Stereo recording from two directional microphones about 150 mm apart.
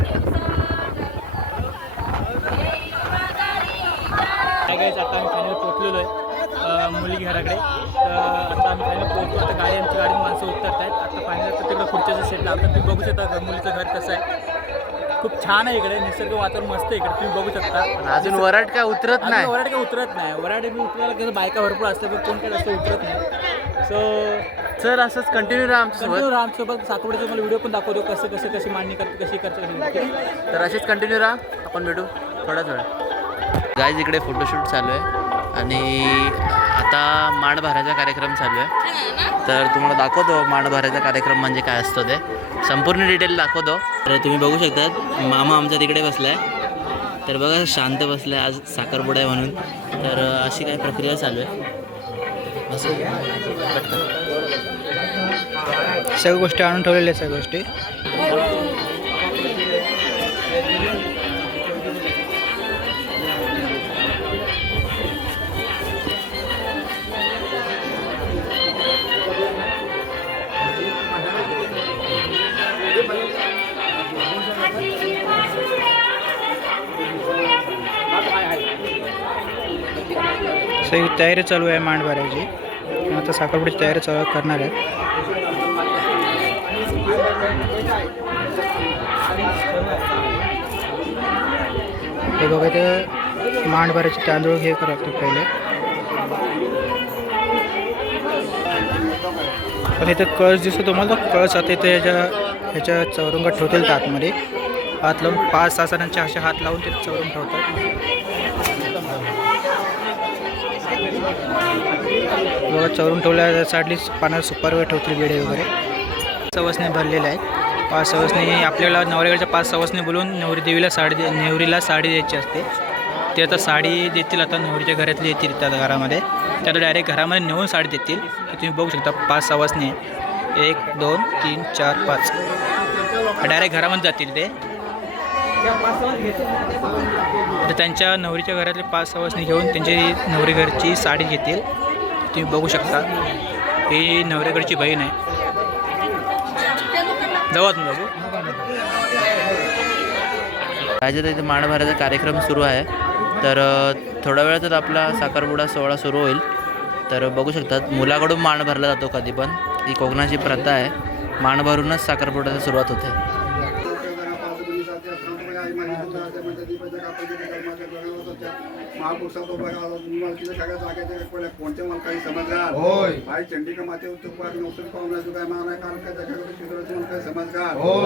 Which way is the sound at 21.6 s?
15° right (ahead or behind).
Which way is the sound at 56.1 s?
5° right (ahead or behind).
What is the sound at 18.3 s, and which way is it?
Speech, 5° right (ahead or behind).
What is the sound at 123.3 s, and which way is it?
Speech, centre (ahead or behind).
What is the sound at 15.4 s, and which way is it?
Speech, 15° right (ahead or behind).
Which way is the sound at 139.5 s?
10° right (ahead or behind).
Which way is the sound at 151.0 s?
10° left (ahead or behind).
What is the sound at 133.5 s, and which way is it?
A man's voice, 5° right (ahead or behind).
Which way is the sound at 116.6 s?
Centre (ahead or behind).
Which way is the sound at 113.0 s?
5° right (ahead or behind).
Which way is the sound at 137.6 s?
15° right (ahead or behind).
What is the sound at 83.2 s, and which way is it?
Speech, 10° right (ahead or behind).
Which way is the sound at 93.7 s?
Centre (ahead or behind).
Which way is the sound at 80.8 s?
10° right (ahead or behind).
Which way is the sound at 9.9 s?
30° right (ahead or behind).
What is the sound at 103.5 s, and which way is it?
Speech, 5° right (ahead or behind).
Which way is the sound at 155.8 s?
5° left (ahead or behind).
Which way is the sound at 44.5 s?
45° left (ahead or behind).